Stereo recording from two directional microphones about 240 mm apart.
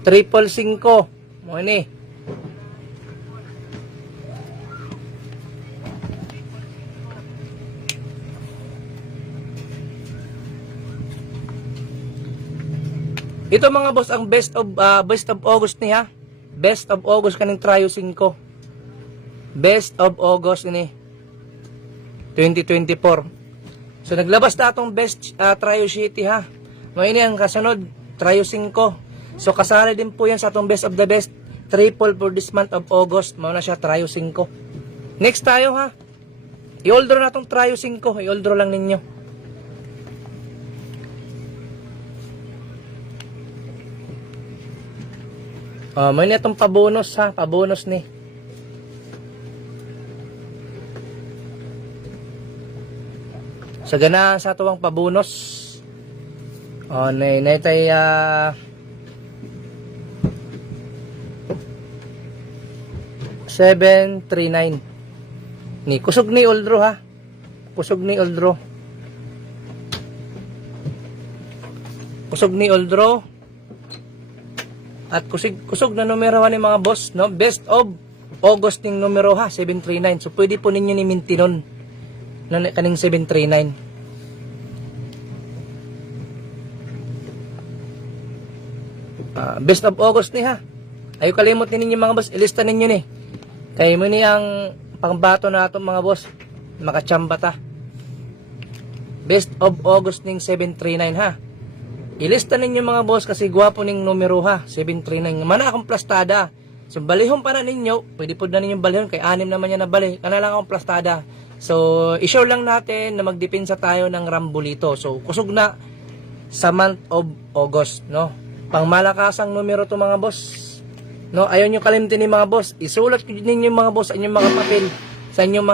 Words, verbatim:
Triple cinco. Mo ini. Ito mga boss ang best of uh, best of August niya. Best of August kaning Trio cinco. Best of August ini twenty twenty-four. So naglabas na atong best uh, Trio City ha. No ini ang kasunod Trio cinco. So kasali din po yan sa atong best of the best triple for this month of August. Mao na siya Trio cinco. Next tayo ha. I-order na atong Trio cinco. I-order lang ninyo. Uh, may na itong pabonus ha, pabonus ni. Sa gana sa tuwang pabonus. Oh, nay nay tay uh, seven three nine. Ni kusog ni oldro ha. Kusog ni oldro. Kusog ni oldro. At kusog, kusog na numero ni mga boss, no? Best of August ning numero ha, seven three nine. So pwede po ninyo ni mintinon na kaning seven three nine. Uh, best of August ni ha. Ayo kalimot ninyo mga boss, ilista ninyo ni. Kay mo ni ang pangbato na ato mga boss, makachamba ta. Best of August ning seven three nine ha. Ilista ninyo mga boss kasi gwapo ning numero ha, seven three nine. Mana akong plastada. So balihon pa na ninyo, pwede po na ninyo balihon kay anim naman yan na bali. Kana lang akong plastada. So i-sure lang natin na magdepensa tayo ng Rambulito. So kusog na sa month of August, no? Pangmalakasang numero to mga boss. No, ayaw nyo kalimtin ni mga boss. Isulat ninyo mga boss sa inyong mga papel, sa inyong mga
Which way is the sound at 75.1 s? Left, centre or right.
Right.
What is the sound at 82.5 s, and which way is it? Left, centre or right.
Speech, centre.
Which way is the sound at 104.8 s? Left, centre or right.
Right.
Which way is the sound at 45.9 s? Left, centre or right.
Right.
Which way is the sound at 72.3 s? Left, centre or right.
Right.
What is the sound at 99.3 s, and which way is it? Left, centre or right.
Speech, centre.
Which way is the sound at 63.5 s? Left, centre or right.
Centre.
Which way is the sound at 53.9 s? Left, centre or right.
Right.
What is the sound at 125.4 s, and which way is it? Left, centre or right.
Speech, right.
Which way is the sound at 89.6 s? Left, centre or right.
Centre.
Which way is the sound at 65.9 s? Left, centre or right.
Centre.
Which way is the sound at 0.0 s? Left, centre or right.
Right.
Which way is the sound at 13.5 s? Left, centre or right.
Right.